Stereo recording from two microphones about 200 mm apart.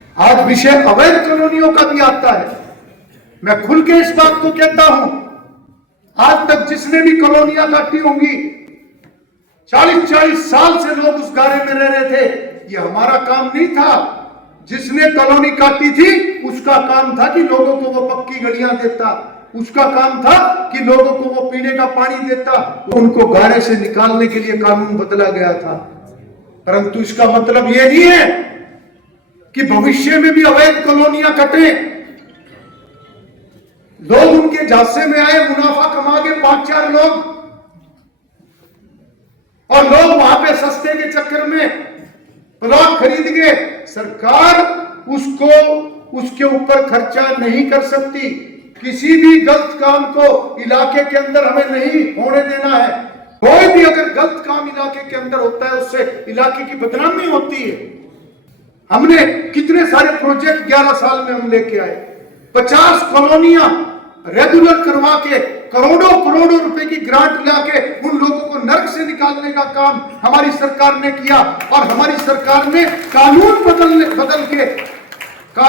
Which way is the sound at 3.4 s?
55° left (ahead or behind).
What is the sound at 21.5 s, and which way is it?
A man's voice, 50° left (ahead or behind).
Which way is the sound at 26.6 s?
55° left (ahead or behind).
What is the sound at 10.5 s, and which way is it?
A man's voice, 55° left (ahead or behind).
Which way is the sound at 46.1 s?
55° left (ahead or behind).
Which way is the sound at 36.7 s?
55° left (ahead or behind).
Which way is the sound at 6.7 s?
50° left (ahead or behind).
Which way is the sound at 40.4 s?
55° left (ahead or behind).